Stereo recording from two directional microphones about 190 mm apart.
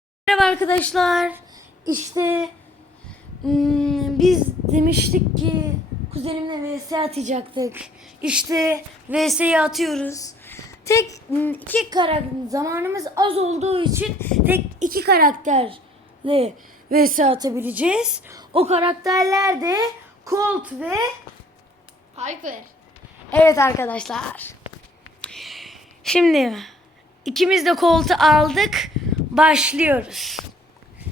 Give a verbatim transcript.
Merhaba arkadaşlar. İşte hmm, biz demiştik ki kuzenimle V S atacaktık. İşte V S'yi atıyoruz. Tek iki karakter, zamanımız az olduğu için tek iki karakterle V S atabileceğiz. O karakterler de Colt ve Piper. Evet arkadaşlar. Şimdi ikimiz de Colt'u aldık. Başlıyoruz.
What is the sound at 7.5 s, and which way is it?
A woman's voice, 20° right (ahead or behind).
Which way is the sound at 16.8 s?
50° right (ahead or behind).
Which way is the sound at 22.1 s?
40° right (ahead or behind).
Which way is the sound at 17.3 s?
20° right (ahead or behind).